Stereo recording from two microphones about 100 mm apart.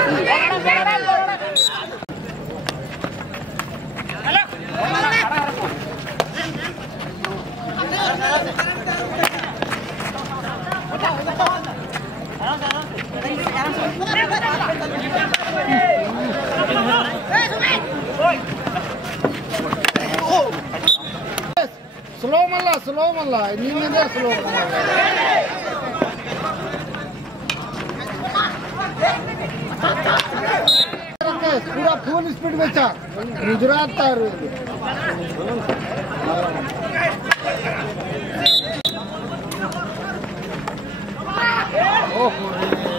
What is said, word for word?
Slow malla, slow malla. Ini ni slow malla. पूरा full speed में चा गुजरात तार ओह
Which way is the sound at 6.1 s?
5° right (ahead or behind).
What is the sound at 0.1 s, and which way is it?
Chatter, 5° left (ahead or behind).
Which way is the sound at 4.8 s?
Centre (ahead or behind).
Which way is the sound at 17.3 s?
15° left (ahead or behind).